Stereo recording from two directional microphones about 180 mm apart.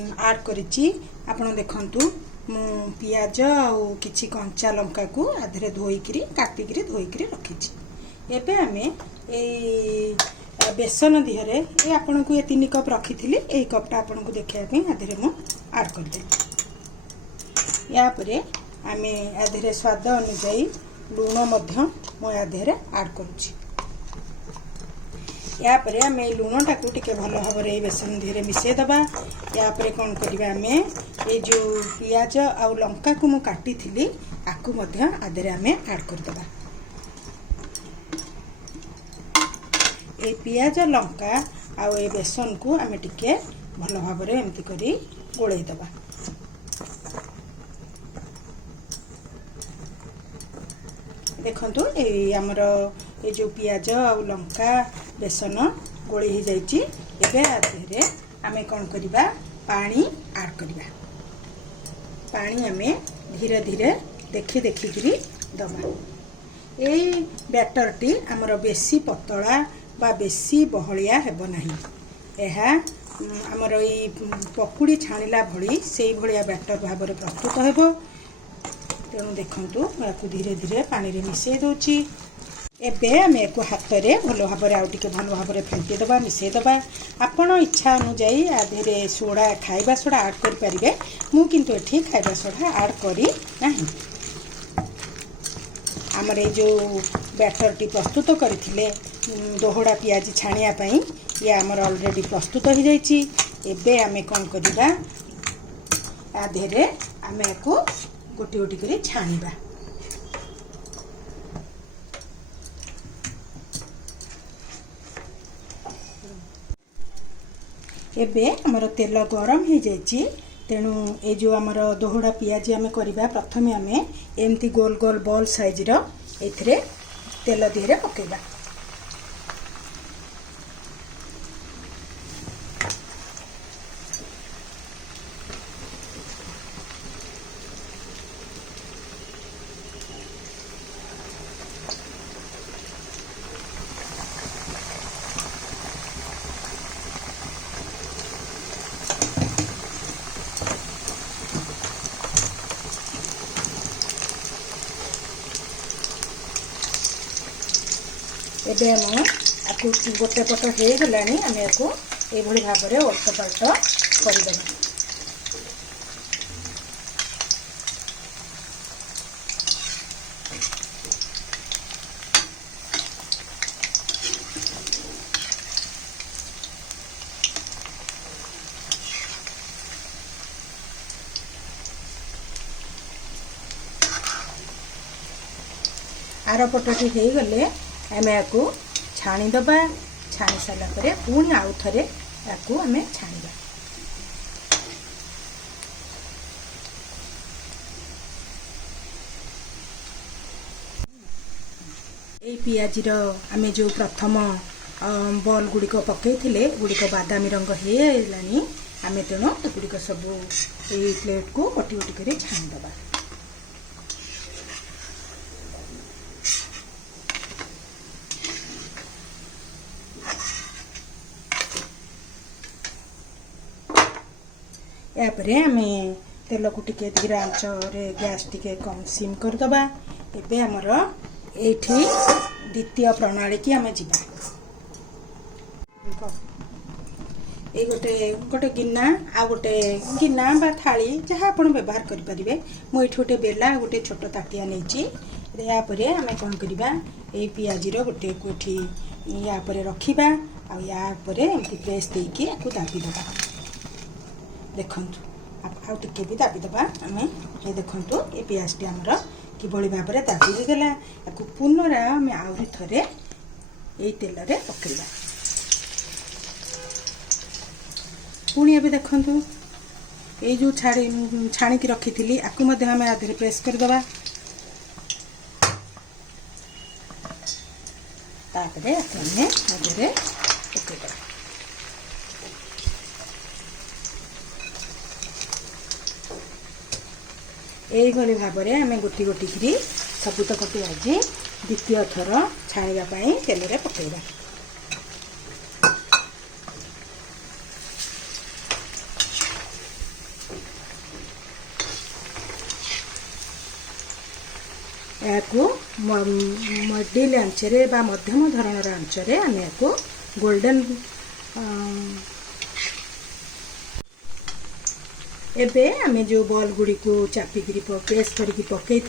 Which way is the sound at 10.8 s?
45° left (ahead or behind).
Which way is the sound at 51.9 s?
50° left (ahead or behind).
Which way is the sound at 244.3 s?
35° left (ahead or behind).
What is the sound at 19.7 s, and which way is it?
Speech, 50° left (ahead or behind).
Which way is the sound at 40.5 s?
50° left (ahead or behind).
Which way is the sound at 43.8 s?
45° left (ahead or behind).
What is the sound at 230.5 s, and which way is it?
Speech, 60° left (ahead or behind).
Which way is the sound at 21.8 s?
40° left (ahead or behind).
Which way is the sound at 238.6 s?
45° left (ahead or behind).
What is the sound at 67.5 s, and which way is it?
Speech, 70° left (ahead or behind).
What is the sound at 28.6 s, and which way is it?
Speech, 50° left (ahead or behind).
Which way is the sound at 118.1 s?
60° left (ahead or behind).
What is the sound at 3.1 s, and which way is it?
Speech, 65° left (ahead or behind).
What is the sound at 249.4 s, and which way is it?
A woman's voice, 35° left (ahead or behind).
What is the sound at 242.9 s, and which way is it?
A woman's voice, 50° left (ahead or behind).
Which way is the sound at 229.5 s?
35° left (ahead or behind).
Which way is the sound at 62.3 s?
65° left (ahead or behind).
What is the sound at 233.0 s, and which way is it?
A woman's voice, 50° left (ahead or behind).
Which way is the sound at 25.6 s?
50° left (ahead or behind).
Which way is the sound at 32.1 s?
50° left (ahead or behind).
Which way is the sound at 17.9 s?
30° left (ahead or behind).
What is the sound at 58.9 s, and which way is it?
Speech, 60° left (ahead or behind).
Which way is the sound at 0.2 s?
45° left (ahead or behind).